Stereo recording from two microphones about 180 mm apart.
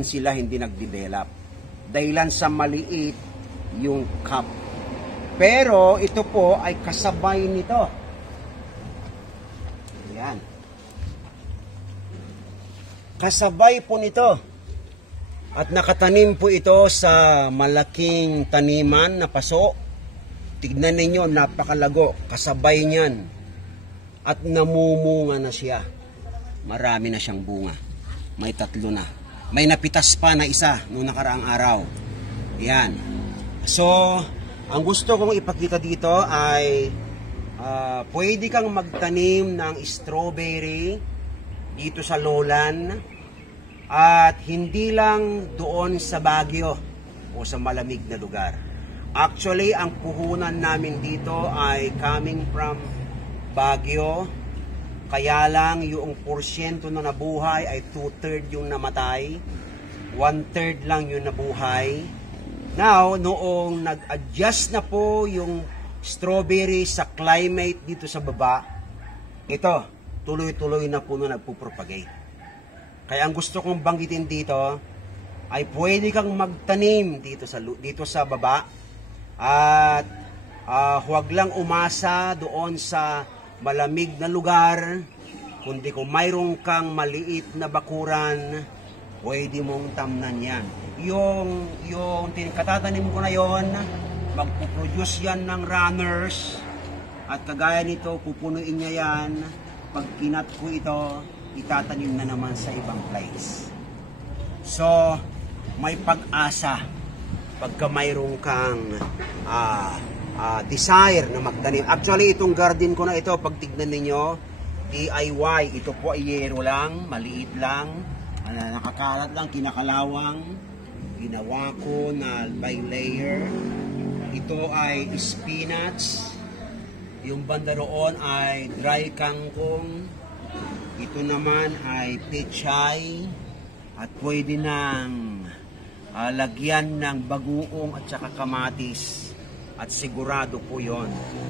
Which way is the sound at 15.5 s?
65° right (ahead or behind).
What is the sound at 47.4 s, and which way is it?
A man's voice, 15° right (ahead or behind).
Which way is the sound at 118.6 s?
20° right (ahead or behind).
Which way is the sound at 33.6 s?
45° right (ahead or behind).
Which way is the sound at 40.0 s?
15° right (ahead or behind).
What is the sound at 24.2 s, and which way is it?
A man's voice, 45° right (ahead or behind).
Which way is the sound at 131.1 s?
65° right (ahead or behind).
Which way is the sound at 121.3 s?
60° right (ahead or behind).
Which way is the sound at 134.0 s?
10° right (ahead or behind).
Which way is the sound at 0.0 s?
10° right (ahead or behind).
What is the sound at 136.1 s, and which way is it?
A man's voice, 5° right (ahead or behind).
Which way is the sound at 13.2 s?
45° right (ahead or behind).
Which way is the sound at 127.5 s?
50° right (ahead or behind).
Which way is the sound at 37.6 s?
10° right (ahead or behind).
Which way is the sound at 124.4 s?
65° right (ahead or behind).